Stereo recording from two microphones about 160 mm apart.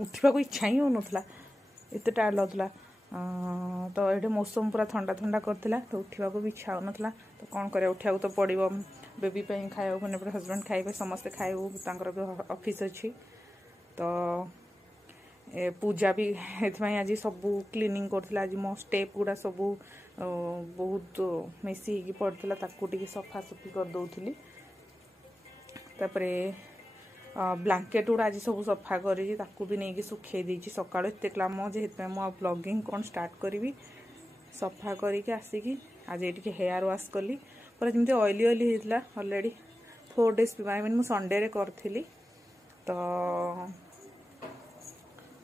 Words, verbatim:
उठा इच्छा ही होना एत टायर्ड लगुला तो ये मौसम पूरा ठंडा ठंडा करता तो उठा भी इच्छा होना तो कौन कर उठा तो पड़ो बेबी खाया मैंने हजबैंड खाइबे समस्ते खाइबू भी ऑफिस अच्छी तो ए पूजा भी आज सब क्लीनिंग करथिला आज मो स्टेप गुड़ा सब बहुत मेसी ही पड़ता ताकू टी सफा सफी कर दउथिली तापरे ब्लैंकेट गुड़ा आज सब सफा करी ताकू भी नहीं सुखे देछि सकाळ एते क्लाम जेहेतु मो ब्लॉगिंग कौन स्टार्ट करी सफा करके आसिकी आज ये हेयर वाश कली पूरा जमी ऑयली ऑयली होता already four days I mean मु संडे रे करथिली तो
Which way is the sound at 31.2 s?
15° right (ahead or behind).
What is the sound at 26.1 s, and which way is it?
A woman's voice, 10° right (ahead or behind).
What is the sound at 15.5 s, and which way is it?
A woman's voice, 10° right (ahead or behind).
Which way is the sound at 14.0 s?
5° right (ahead or behind).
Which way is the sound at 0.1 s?
Centre (ahead or behind).